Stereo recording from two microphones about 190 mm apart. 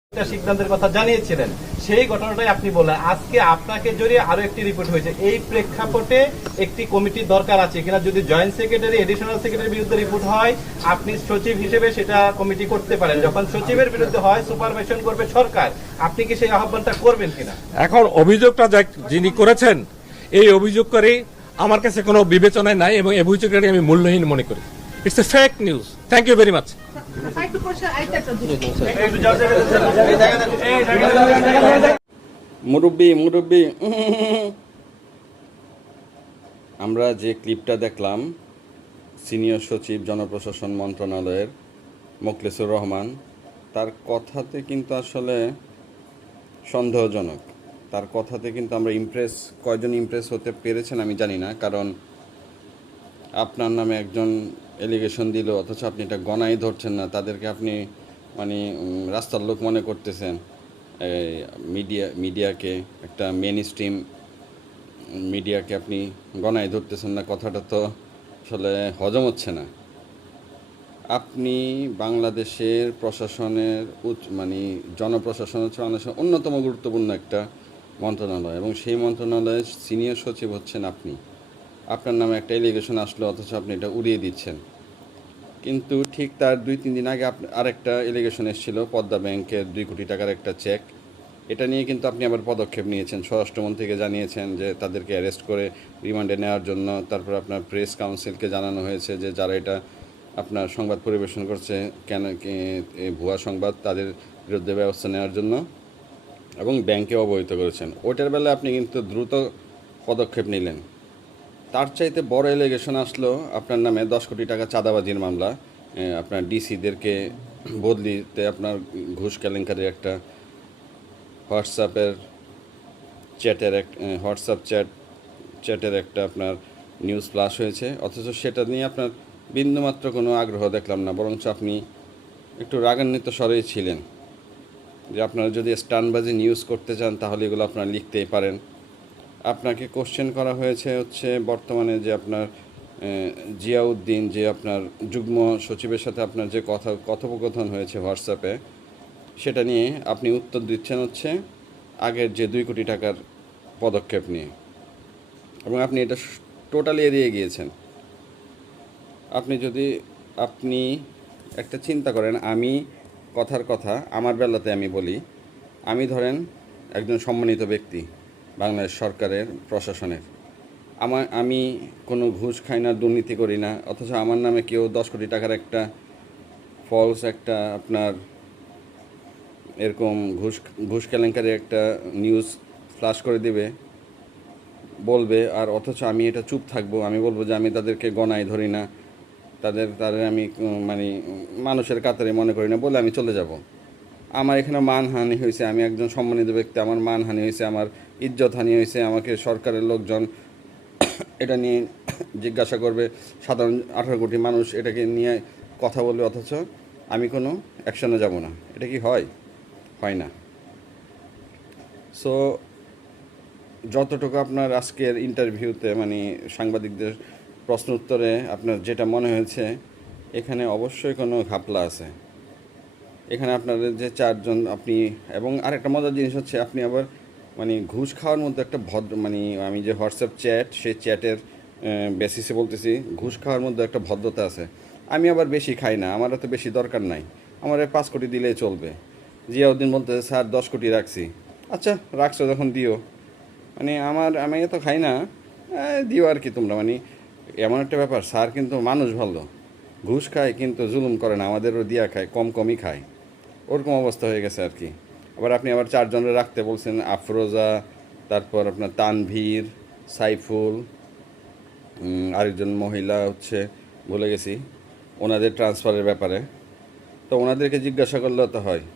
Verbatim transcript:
সিদ্ধান্তের কথা জানিয়েছিলেন, সেই ঘটনাটাই আপনি বললেন। আজকে আপনাকে জড়িয়ে আরো একটি রিপোর্ট হয়েছে, এই প্রেক্ষাপটে একটি কমিটির দরকার আছে কিনা? যদি জয়েন্ট সেক্রেটারি এডিশনাল সেক্রেটারির বিরুদ্ধে রিপোর্ট হয়, আপনি সচিব হিসেবে সেটা কমিটি করতে পারেন। যখন সচিবের বিরুদ্ধে হয়, সুপারভাইশন করবে সরকার। আপনি কি সেই আহ্বানটা করবেন কিনা? এখন অভিযোগটা যিনি করেছেন, এই অভিযোগ করে আমার কাছে কোনো বিবেচনায় নাই এবং এই অভিযোগটাকে আমি মূল্যহীন মনে করি। It's a fake news. Thank you very much. মুরব্বি মুরব্বি আমরা যে ক্লিপটা দেখলাম, সিনিয়র সচিব জনপ্রশাসন মন্ত্রণালয়ের মোখলেসুর রহমান, তার কথাতে কিন্তু আসলে সন্দেহজনক। তার কথাতে কিন্তু আমরা ইমপ্রেস, কয়জন ইমপ্রেস হতে পেরেছেন আমি জানি না, কারণ আপনার নামে একজন এলিগেশন দিল অথচ আপনি এটা গণাই ধরছেন না, তাদেরকে আপনি মানে রাস্তার লোক মনে করতেছেন। মিডিয়া মিডিয়াকে একটা মেইন স্ট্রিম মিডিয়াকে আপনি গণাই ধরতেছেন না, কথাটা তো আসলে হজম হচ্ছে না। আপনি বাংলাদেশের প্রশাসনের মানে জনপ্রশাসন হচ্ছে বাংলাদেশের অন্যতম গুরুত্বপূর্ণ একটা মন্ত্রণালয় এবং সেই মন্ত্রণালয়ের সিনিয়র সচিব হচ্ছেন আপনি। আপনার নামে একটা এলিগেশন আসলো অথচ আপনি এটা উড়িয়ে দিচ্ছেন। কিন্তু ঠিক তার দুই তিন দিন আগে আরেকটা এলিগেশন এসেছিল, পদ্মা ব্যাংকের দুই কোটি টাকার একটা চেক। এটা নিয়ে কিন্তু আপনি আবার পদক্ষেপ নিয়েছেন, স্বরাষ্ট্রমন্ত্রীকে জানিয়েছেন যে তাদেরকে অ্যারেস্ট করে রিমান্ডে নেওয়ার জন্য। তারপর আপনার প্রেস কাউন্সিলকে জানানো হয়েছে যে যারা এটা আপনার সংবাদ পরিবেশন করছে, কেন ভুয়া সংবাদ, তাদের বিরুদ্ধে ব্যবস্থা নেওয়ার জন্য, এবং ব্যাংকে অবহিত করেছেন। ওইটার বেলায় আপনি কিন্তু দ্রুত পদক্ষেপ নিলেন। তার চাইতে বড় এলিগেশন আসলো আপনার নামে দশ কোটি টাকা চাঁদাবাজির মামলা, আপনার ডিসিদেরকে বদলিতে আপনার ঘুষ কেলেঙ্কারির একটা হোয়াটসঅ্যাপের চ্যাটের এক হোয়াটসঅ্যাপ চ্যাট চ্যাটের একটা আপনার নিউজ ফ্লাশ হয়েছে, অথচ সেটা নিয়ে আপনার বিন্দুমাত্র কোনো আগ্রহ দেখলাম না, বরঞ্চ আপনি একটু রাগান্বিত স্বরেই ছিলেন যে আপনারা যদি স্টানবাজি নিউজ করতে চান তাহলে এগুলো আপনারা লিখতেই পারেন। আপনাকে কোশ্চেন করা হয়েছে হচ্ছে বর্তমানে যে আপনার জিয়াউদ্দিন, যে আপনার যুগ্ম সচিবের সাথে আপনার যে কথা কথোপকথন হয়েছে হোয়াটসঅ্যাপে, সেটা নিয়ে আপনি উত্তর দিচ্ছেন হচ্ছে আগের যে দুই কোটি টাকার পদক্ষেপ নিয়ে, এবং আপনি এটা টোটালি এড়িয়ে গিয়েছেন। আপনি যদি আপনি একটা চিন্তা করেন, আমি কথার কথা আমার বেলাতে আমি বলি, আমি ধরেন একজন সম্মানিত ব্যক্তি বাংলাদেশ সরকারের প্রশাসনের, আমার আমি কোনো ঘুষ খাই না, দুর্নীতি করি না, অথচ আমার নামে কেউ দশ কোটি টাকার একটা ফলস একটা আপনার এরকম ঘুষ ঘুষ কেলেঙ্কারি একটা নিউজ ফ্লাশ করে দেবে, বলবে, আর অথচ আমি এটা চুপ থাকবো। আমি বলবো যে আমি তাদেরকে গণাই ধরি না, তাদের তাদের আমি মানে মানুষের কাতারে মনে করি না বলে আমি চলে যাব। আমার এখানে মানহানি হয়েছে, আমি একজন সম্মানিত ব্যক্তি, আমার মানহানি হয়েছে, আমার ইজ্জতহানি হয়েছে, আমাকে সরকারের লোকজন এটা নিয়ে জিজ্ঞাসা করবে, সাধারণ আঠারো কোটি মানুষ এটাকে নিয়ে কথা বলবে, অথচ আমি কোনো অ্যাকশনে যাব না। এটা কি হয়? হয় না। সো যতটুকু আপনার আজকের ইন্টারভিউতে মানে সাংবাদিকদের প্রশ্ন উত্তরে আপনার যেটা মনে হয়েছে, এখানে অবশ্যই কোনো ঘাপলা আছে। এখানে আপনাদের যে চারজন আপনি, এবং আরেকটা মজার জিনিস হচ্ছে আপনি আবার মানে ঘুষ খাওয়ার মধ্যে একটা ভদ্র মানে আমি যে হোয়াটসঅ্যাপ চ্যাট, সেই চ্যাটের বেসিসে বলতেছি, ঘুষ খাওয়ার মধ্যে একটা ভদ্রতা আছে। আমি আবার বেশি খাই না, আমার তো বেশি দরকার নাই, আমার পাঁচ কোটি দিলেই চলবে। জিয়াউদ্দিন বলতে স্যার দশ কোটি রাখছি, আচ্ছা রাখছো যখন দিও, মানে আমার আমি তো খাই না, দিও আর কি তোমরা। মানে এমন একটা ব্যাপার, স্যার কিন্তু মানুষ ভালো, ঘুষ খায় কিন্তু জুলুম করে না, আমাদেরও দিয়া খায়, কম কমই খায়, ওরকম অবস্থা হয়ে গেছে আর কি। আবার আপনি আবার চারজনের রাখতে বলছেন, আফরোজা, তারপর আপনার তানভীর, সাইফুল, আরেকজন মহিলা হচ্ছে ভুলে গেছি, ওনাদের ট্রান্সফারের ব্যাপারে। তো ওনাদেরকে জিজ্ঞাসা করলেও তো হয়।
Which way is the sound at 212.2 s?
10° left (ahead or behind).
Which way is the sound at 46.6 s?
15° left (ahead or behind).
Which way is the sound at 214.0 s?
10° left (ahead or behind).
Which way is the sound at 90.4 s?
15° left (ahead or behind).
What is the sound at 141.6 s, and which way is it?
Speech, 15° left (ahead or behind).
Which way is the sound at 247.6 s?
10° left (ahead or behind).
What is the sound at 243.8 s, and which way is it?
Speech, 10° left (ahead or behind).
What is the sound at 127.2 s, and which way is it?
A man's voice, 15° left (ahead or behind).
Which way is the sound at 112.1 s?
15° left (ahead or behind).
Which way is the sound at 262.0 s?
15° left (ahead or behind).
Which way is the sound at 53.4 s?
15° left (ahead or behind).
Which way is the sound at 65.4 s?
10° left (ahead or behind).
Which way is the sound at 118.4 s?
15° left (ahead or behind).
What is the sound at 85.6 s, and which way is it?
Speech, 15° left (ahead or behind).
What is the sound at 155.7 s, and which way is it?
Speech, 10° left (ahead or behind).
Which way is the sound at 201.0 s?
10° left (ahead or behind).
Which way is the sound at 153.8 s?
10° left (ahead or behind).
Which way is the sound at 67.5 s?
15° left (ahead or behind).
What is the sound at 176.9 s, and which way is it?
A man's voice, 15° left (ahead or behind).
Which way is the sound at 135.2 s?
15° left (ahead or behind).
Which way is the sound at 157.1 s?
50° right (ahead or behind).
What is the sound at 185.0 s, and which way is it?
Speech, 10° left (ahead or behind).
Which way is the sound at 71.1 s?
15° left (ahead or behind).